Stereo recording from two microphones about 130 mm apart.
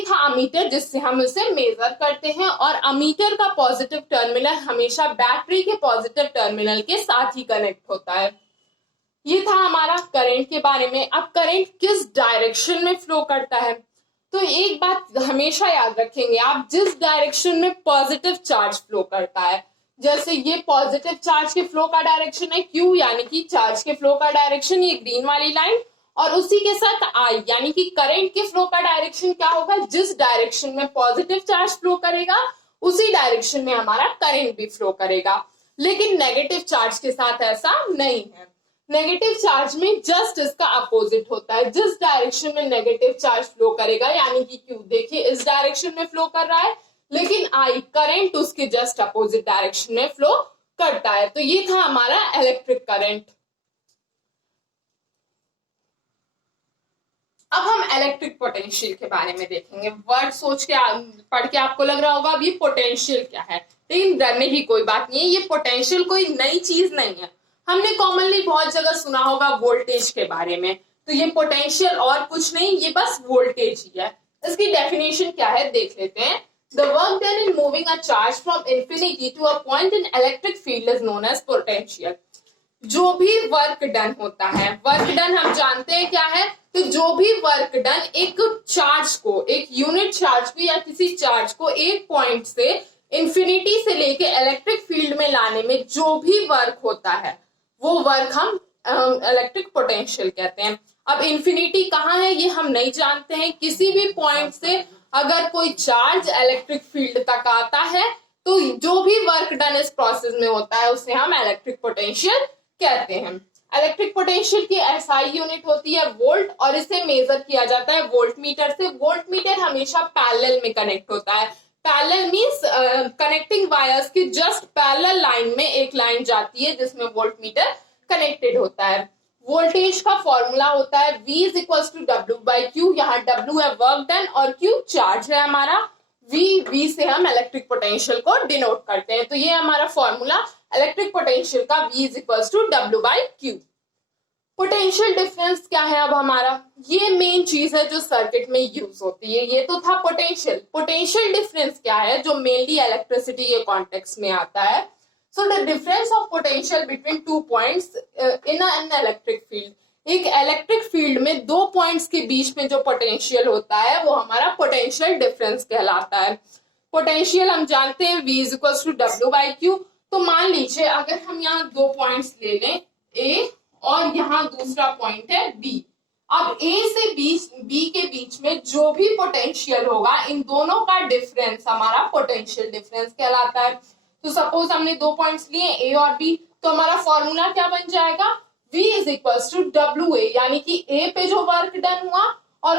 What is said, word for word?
था अमीटर जिससे हम उसे मेजर करते हैं, और अमीटर का पॉजिटिव टर्मिनल हमेशा बैटरी के पॉजिटिव टर्मिनल के साथ ही कनेक्ट होता है। ये था हमारा करंट के बारे में। अब करंट किस डायरेक्शन में फ्लो करता है, तो एक बात हमेशा याद रखेंगे आप, जिस डायरेक्शन में पॉजिटिव चार्ज फ्लो करता है, जैसे ये पॉजिटिव चार्ज के फ्लो का डायरेक्शन है Q यानी कि चार्ज के फ्लो का डायरेक्शन, ये ग्रीन वाली लाइन, और उसी के साथ I यानी कि करंट के फ्लो का डायरेक्शन क्या होगा, जिस डायरेक्शन में पॉजिटिव चार्ज फ्लो करेगा उसी डायरेक्शन में हमारा करंट भी फ्लो करेगा। लेकिन नेगेटिव चार्ज के साथ ऐसा नहीं है। नेगेटिव चार्ज में जस्ट इसका अपोजिट होता है। जिस डायरेक्शन में नेगेटिव चार्ज फ्लो करेगा यानी कि Q देखिए इस डायरेक्शन में फ्लो कर रहा है, लेकिन I करंट उसके जस्ट अपोजिट डायरेक्शन में फ्लो करता है। तो ये था हमारा इलेक्ट्रिक करंट। अब हम इलेक्ट्रिक पोटेंशियल के बारे में देखेंगे। वर्ड सोच के पढ़ के आपको लग रहा होगा अब ये पोटेंशियल क्या है, लेकिन डरने की कोई बात नहीं है। ये पोटेंशियल कोई नई चीज नहीं है, हमने कॉमनली बहुत जगह सुना होगा वोल्टेज के बारे में। तो ये पोटेंशियल और कुछ नहीं, ये बस वोल्टेज ही है। इसकी डेफिनेशन क्या है देख लेते हैं। The work done in moving a charge from infinity to a point in electric field is known as potential. जो भी वर्क डन होता है, वर्क डन हम जानते हैं क्या है, तो जो भी वर्क डन एक चार्ज को, एक यूनिट चार्ज को या किसी चार्ज को एक पॉइंट से इंफिनिटी से लेके इलेक्ट्रिक फील्ड में लाने में जो भी वर्क होता है वो वर्क हम इलेक्ट्रिक पोटेंशियल कहते हैं। अब इंफिनिटी कहाँ है ये हम नहीं जानते हैं। किसी भी पॉइंट से अगर कोई चार्ज इलेक्ट्रिक फील्ड तक आता है तो जो भी वर्क डन इस प्रोसेस में होता है उसे हम इलेक्ट्रिक पोटेंशियल कहते हैं। इलेक्ट्रिक पोटेंशियल की एसआई यूनिट होती है वोल्ट, और इसे मेजर किया जाता है वोल्ट मीटर से। वोल्ट मीटर हमेशा पैरेलल में कनेक्ट होता है। पैरेलल मींस कनेक्टिंग वायर्स की जस्ट पैरेलल लाइन में एक लाइन जाती है जिसमें वोल्ट मीटर कनेक्टेड होता है। वोल्टेज का फॉर्मूला होता है V is equal to W by Q. यहाँ W है वर्क डन और Q चार्ज है हमारा। V V से हम इलेक्ट्रिक पोटेंशियल को डिनोट करते हैं। तो ये हमारा फॉर्मूला इलेक्ट्रिक पोटेंशियल का V is equal to W by Q. Potential difference क्या है अब हमारा, ये मेन चीज है जो सर्किट में यूज होती है। ये तो था पोटेंशियल। पोटेंशियल डिफरेंस क्या है जो मेनली इलेक्ट्रिसिटी के कॉन्टेक्स्ट में आता है। So the difference of potential between two points uh, in an electric field, एक इलेक्ट्रिक फील्ड में दो पॉइंट्स के बीच में जो पोटेंशियल होता है वो हमारा पोटेंशियल डिफरेंस कहलाता है। पोटेंशियल हम जानते हैं V is equal to W by Q. तो मान लीजिए अगर हम यहाँ दो पॉइंट्स ले लें A और यहाँ दूसरा पॉइंट है B। अब A से B, B के बीच में जो भी पोटेंशियल होगा इन दोनों का डिफरेंस हमारा पोटेंशियल डिफरेंस कहलाता है। तो सपोज हमने दो पॉइंट्स लिए A और B, तो हमारा फॉर्मूला क्या बन जाएगा, V is equal to W A, यानी कि A पे जो वर्क डन हुआ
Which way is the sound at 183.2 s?
25° right (ahead or behind).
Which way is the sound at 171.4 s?
35° left (ahead or behind).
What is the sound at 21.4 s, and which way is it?
A woman's voice, 35° left (ahead or behind).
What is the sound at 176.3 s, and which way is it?
A woman's voice, 45° left (ahead or behind).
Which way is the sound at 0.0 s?
40° left (ahead or behind).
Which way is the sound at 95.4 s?
50° left (ahead or behind).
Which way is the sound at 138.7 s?
40° left (ahead or behind).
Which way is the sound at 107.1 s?
35° left (ahead or behind).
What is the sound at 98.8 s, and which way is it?
A woman's voice, 25° left (ahead or behind).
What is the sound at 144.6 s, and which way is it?
A woman's voice, 30° left (ahead or behind).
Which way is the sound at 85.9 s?
35° left (ahead or behind).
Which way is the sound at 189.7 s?
25° right (ahead or behind).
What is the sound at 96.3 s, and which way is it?
A woman's voice, 40° left (ahead or behind).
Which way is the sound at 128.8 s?
45° left (ahead or behind).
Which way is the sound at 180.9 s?
25° right (ahead or behind).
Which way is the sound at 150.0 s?
30° left (ahead or behind).